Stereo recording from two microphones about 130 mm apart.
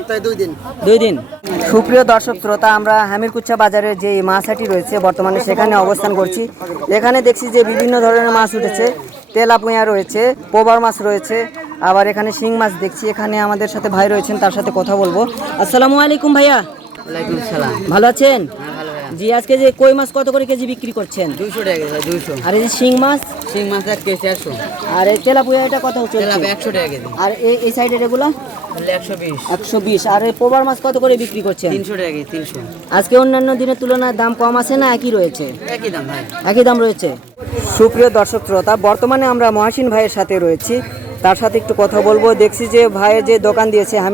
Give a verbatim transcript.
দুই দিন দুই দিন সুপ্রিয় দর্শক শ্রোতা, আমরা হামিরকুচ্ছা বাজারের যে মাছ হাটি রয়েছে বর্তমানে সেখানে অবস্থান করছি। এখানে দেখছি যে বিভিন্ন ধরনের মাছ উঠেছে, তেলাপুঁয়া রয়েছে, পোবার মাছ রয়েছে, আবার এখানে শিং মাছ দেখছি। এখানে আমাদের সাথে ভাই রয়েছেন, তার সাথে কথা বলবো। আসসালামু আলাইকুম ভাইয়া। ওয়ালাইকুম আসসালাম। ভালো আছেন? জি। আজকে যে কই মাছ কত করে কেজি বিক্রি করছেন? দুইশো টাকা দুইশো। আর এই যে শিং মাছ? শিং মাছ এক কেজি একশো। আর এই তেলাপুঁয়া এটা কত হচ্ছে? তেলাপুঁয়া একশো টাকা কেজি। আর এই এই সাইডের এগুলো একশো বিশ। একশো বিশ। আর এই পোবার মাছ কত করে বিক্রি করছেন? তিনশো টাকা কেজি। তিনশো। আজকে অন্যান্য দিনের তুলনায় দাম কম আছে না একই রয়েছে? একই দাম ভাই, একই দাম রয়েছে। সুপ্রিয় দর্শক শ্রোতা, বর্তমানে আমরা মহাসিন ভাইয়ের সাথে রয়েছি, তার সাথে একটু কথা বলবো। দেখছি যে ভাইয়ের যে দোকান দিয়েছে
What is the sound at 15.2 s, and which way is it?
Speech, 50° left (ahead or behind).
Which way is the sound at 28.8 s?
65° left (ahead or behind).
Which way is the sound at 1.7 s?
10° left (ahead or behind).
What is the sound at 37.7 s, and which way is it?
Speech, 15° left (ahead or behind).